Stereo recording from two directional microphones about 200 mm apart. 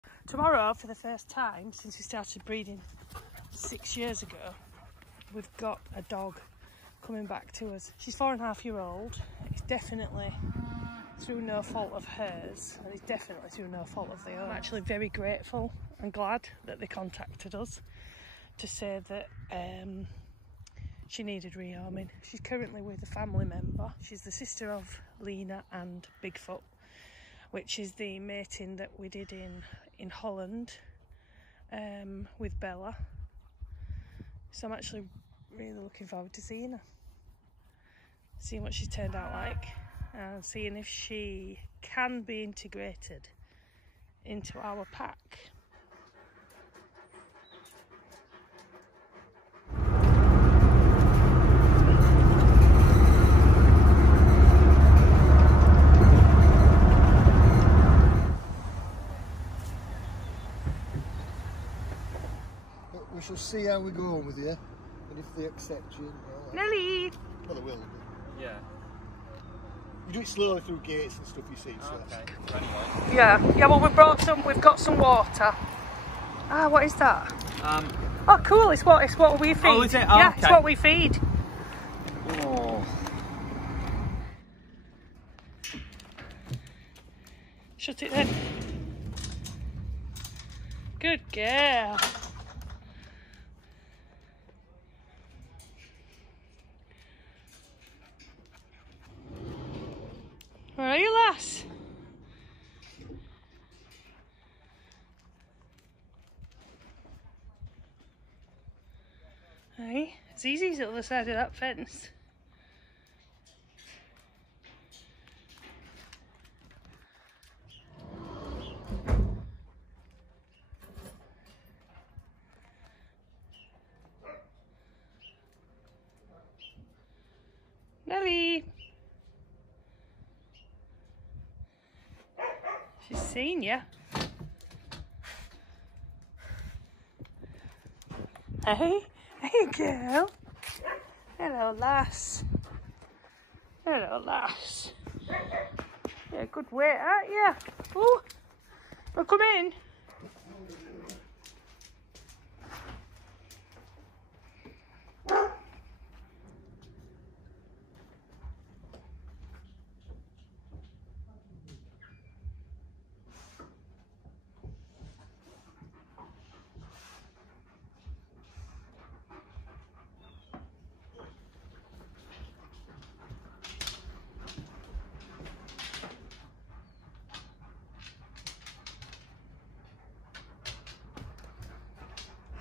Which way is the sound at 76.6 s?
Centre (ahead or behind).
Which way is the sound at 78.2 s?
10° right (ahead or behind).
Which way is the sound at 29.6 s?
5° left (ahead or behind).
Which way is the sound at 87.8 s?
Centre (ahead or behind).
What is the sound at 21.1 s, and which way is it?
Speech, centre (ahead or behind).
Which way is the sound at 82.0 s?
10° left (ahead or behind).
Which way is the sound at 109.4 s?
5° left (ahead or behind).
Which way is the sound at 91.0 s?
Centre (ahead or behind).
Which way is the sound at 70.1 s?
40° left (ahead or behind).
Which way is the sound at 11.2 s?
15° left (ahead or behind).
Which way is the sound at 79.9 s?
10° left (ahead or behind).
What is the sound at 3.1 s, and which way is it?
Dog, 25° left (ahead or behind).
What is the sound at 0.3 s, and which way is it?
Speech, 10° left (ahead or behind).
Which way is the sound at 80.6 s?
Centre (ahead or behind).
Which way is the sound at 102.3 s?
Centre (ahead or behind).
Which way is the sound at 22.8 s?
15° left (ahead or behind).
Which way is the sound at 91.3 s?
Centre (ahead or behind).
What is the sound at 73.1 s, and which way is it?
Speech, centre (ahead or behind).